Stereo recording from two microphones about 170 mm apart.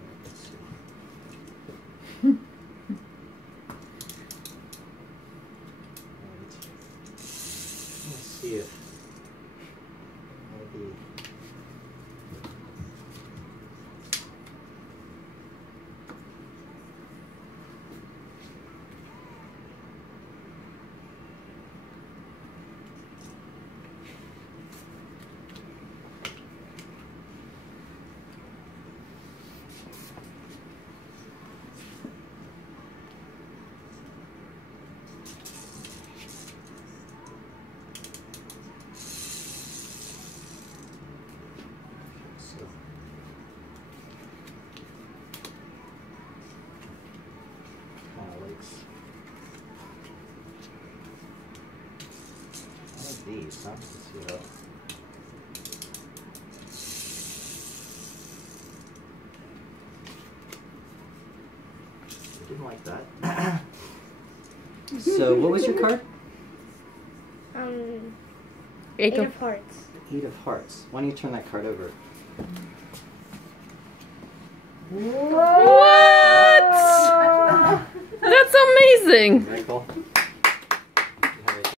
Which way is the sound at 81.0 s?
35° left (ahead or behind).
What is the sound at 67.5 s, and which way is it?
Speech, 50° left (ahead or behind).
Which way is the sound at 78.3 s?
Centre (ahead or behind).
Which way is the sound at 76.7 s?
Centre (ahead or behind).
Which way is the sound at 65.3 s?
25° right (ahead or behind).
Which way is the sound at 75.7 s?
Centre (ahead or behind).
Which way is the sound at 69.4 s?
55° left (ahead or behind).